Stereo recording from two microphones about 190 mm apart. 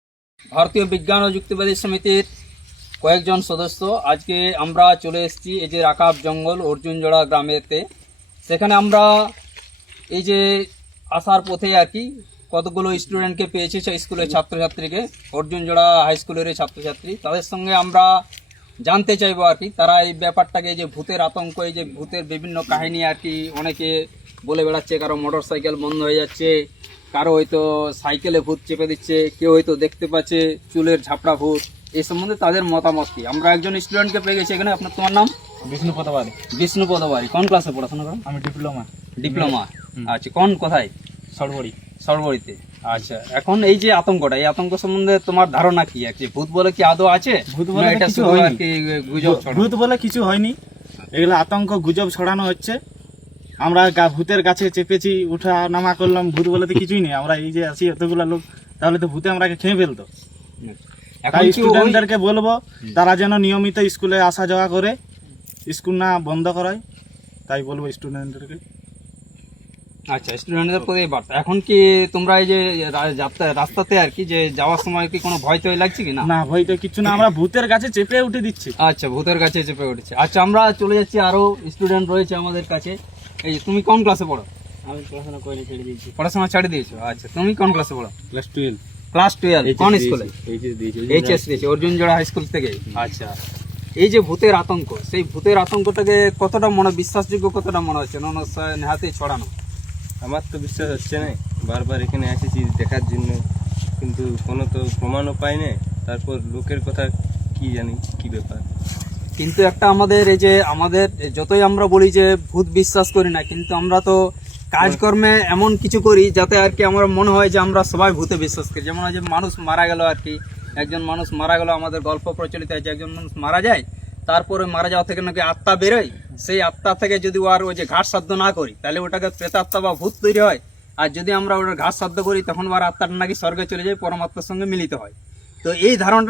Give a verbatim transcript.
ভারতীয় বিজ্ঞান ও যুক্তিবাদী সমিতির কয়েকজন সদস্য আজকে আমরা চলে এসেছি এই যে রাকাব জঙ্গল অর্জুনজোড়া গ্রামেতে। সেখানে আমরা এই যে আসার পথে আর কি কতগুলো স্টুডেন্টকে পেয়েছি সেই স্কুলের ছাত্রছাত্রীকে, অর্জুনজোড়া হাই স্কুলের ছাত্রছাত্রী। তাদের সঙ্গে আমরা জানতে চাইবো আর কি তারা এই ব্যাপারটাকে, যে ভূতের আতঙ্ক, এই যে ভূতের বিভিন্ন কাহিনী আর কি অনেকে বলে বেড়াচ্ছে, কারো মোটর সাইকেল বন্ধ হয়ে যাচ্ছে, কারো হয়তো সাইকেলে ভূত চেপে দিচ্ছে, কেউ হয়তো দেখতে পাচ্ছে চুলের ঝাপড়া ভূত, এই সম্বন্ধে তাদের মতামত কি। আমরা একজন স্টুডেন্টকে পেয়ে গেছি এখানে। আপনার তোমার নাম? বিষ্ণুপদ বাড়ি। বিষ্ণুপদ বাড়ি। কোন ক্লাসে পড়াশোনা করেন? আমি ডিপ্লোমা। ডিপ্লোমা, আচ্ছা। কোন কোথায়? সরবড়ি। সরবড়িতে, আচ্ছা। এখন এই যে আতঙ্কটা, এই আতঙ্ক সম্বন্ধে তোমার ধারণা কি? আর কি ভূত বলে কি আদৌ আছে? ভূত বলে কিছু হয়নি, ভূত বলে কিছু হয়নি, এগুলো আতঙ্ক গুজব ছড়ানো হচ্ছে। আমরা ভূতের কাছে চেপেছি, উঠা নামা করলাম, ভূত বলে তো কিছুই নেই। আমরা এই যে আছি এতগুলো লোক, তাহলে তো ভূতে আমরাকে খেয়ে ফেলতো। এখন স্টুডেন্টদেরকে বলবো তারা যেন নিয়মিত স্কুলে আসা যাওয়া করে, স্কুল না বন্ধ করায়, তাই বলবো স্টুডেন্টদেরকে। আচ্ছা, স্টুডেন্টদের প্রতি বার্তা। এখন কি তোমরা এই যে রাস্তাতে আর কি যে যাওয়ার সময় কি কোনো ভয় টয় লাগছে কি? না, না ভয় তো কিছু না, আমরা ভূতের কাছে চেপে উঠে দিচ্ছি। আচ্ছা, ভূতের কাছে চেপে উঠেছে। আচ্ছা, আমরা চলে যাচ্ছি, আরো স্টুডেন্ট রয়েছে আমাদের কাছে। এই তুমি কোন ক্লাসে পড়ো? আমি পড়াশোনা করে ছেড়ে দিয়েছি। পড়াশোনা ছেড়ে দিয়েছো, আচ্ছা। তুমি কোন ক্লাসে পড়ো? Class twelve. Class twelve. কোন স্কুলে? এইচএস দিয়েছি, অর্জুনজোড়া হাই স্কুল থেকে। আচ্ছা, এই যে ভূতের আতঙ্ক, সেই ভূতের আতঙ্কটাকে কতটা মনে বিশ্বাসযোগ্য, কতটা মনে হচ্ছে নেহাতে ছড়ানো? আমার তো বিশ্বাস হচ্ছে না, বারবার এখানে এসেছি দেখার জন্য, কিন্তু কোনো তো প্রমাণও পাই না। তারপর লোকের কথা কি জানি কি ব্যাপার। কিন্তু একটা আমাদের এই যে আমাদের যতই আমরা বলি যে ভূত বিশ্বাস করি না, কিন্তু আমরা তো কাজকর্মে এমন কিছু করি যাতে আর কি আমার মনে হয় যে আমরা সবাই ভূতে বিশ্বাস করি। যেমন যে মানুষ মারা গেল আর কি, একজন মানুষ মারা গেল, আমাদের গল্প প্রচলিত আছে, একজন মানুষ মারা যায়, তারপরে মারা যাওয়া থেকে নাকি আত্মা বেরোয়, সেই আত্মা থেকে যদি আর ওই যে ঘাট সাধ্য না করি তাহলে ওটাকে প্রেতাত্মা বা ভূত তৈরি হয়। আর যদি আমরা ওটার ঘাট সাধ্য করি তখন আর আত্মাটা নাকি স্বর্গে চলে যায়, পরমাত্মার সঙ্গে মিলিত হয়। তো এই ধারণা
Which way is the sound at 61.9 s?
Centre (ahead or behind).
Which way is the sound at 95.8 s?
15° left (ahead or behind).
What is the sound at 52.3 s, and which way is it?
A man's voice, 15° left (ahead or behind).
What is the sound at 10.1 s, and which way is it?
Speech, 25° right (ahead or behind).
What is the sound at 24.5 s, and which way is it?
Speech, 30° right (ahead or behind).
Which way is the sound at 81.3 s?
25° right (ahead or behind).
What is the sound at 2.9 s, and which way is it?
Speech, 30° right (ahead or behind).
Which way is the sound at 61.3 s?
10° right (ahead or behind).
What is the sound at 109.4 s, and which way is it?
Speech, 15° left (ahead or behind).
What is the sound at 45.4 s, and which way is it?
A man's voice, 15° right (ahead or behind).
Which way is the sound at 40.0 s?
10° right (ahead or behind).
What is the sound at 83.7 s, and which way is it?
A man's voice, 15° right (ahead or behind).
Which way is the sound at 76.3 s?
Centre (ahead or behind).